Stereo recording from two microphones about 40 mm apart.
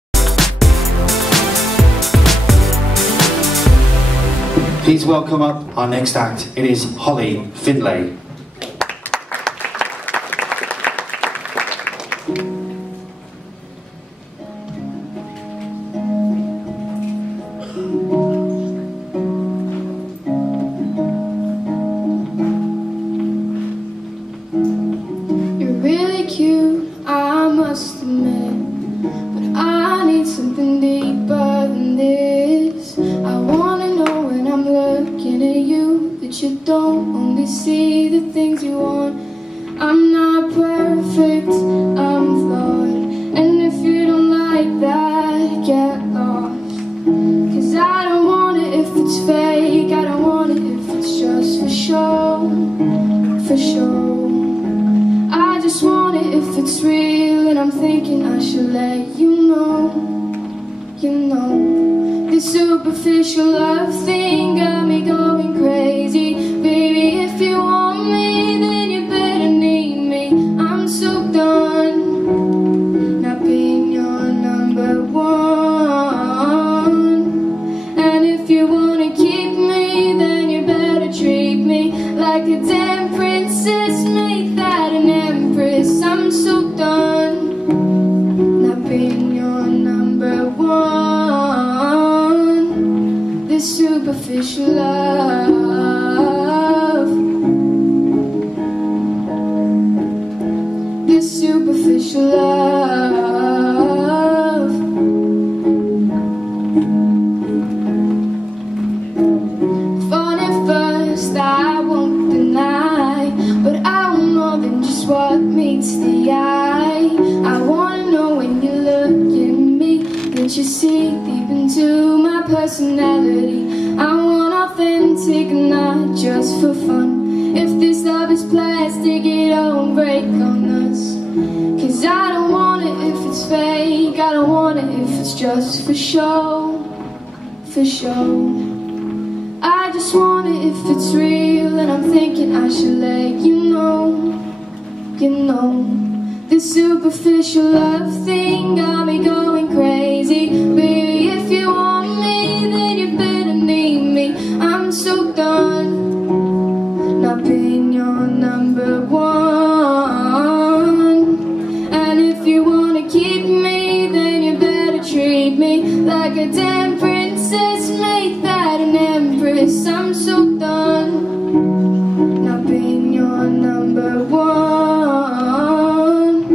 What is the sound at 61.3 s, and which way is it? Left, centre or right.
Music, centre.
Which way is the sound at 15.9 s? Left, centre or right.
Centre.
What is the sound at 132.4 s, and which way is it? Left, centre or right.
Music, centre.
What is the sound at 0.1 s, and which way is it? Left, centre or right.
Music, centre.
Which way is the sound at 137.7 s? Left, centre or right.
Centre.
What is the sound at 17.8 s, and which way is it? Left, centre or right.
Music, centre.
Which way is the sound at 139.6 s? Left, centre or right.
Centre.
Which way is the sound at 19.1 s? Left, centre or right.
Centre.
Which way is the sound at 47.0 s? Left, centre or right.
Centre.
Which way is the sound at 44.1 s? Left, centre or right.
Centre.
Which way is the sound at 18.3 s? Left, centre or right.
Centre.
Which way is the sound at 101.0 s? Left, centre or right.
Centre.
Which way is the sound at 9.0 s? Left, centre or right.
Left.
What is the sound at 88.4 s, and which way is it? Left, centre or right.
Music, centre.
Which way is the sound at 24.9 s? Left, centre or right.
Centre.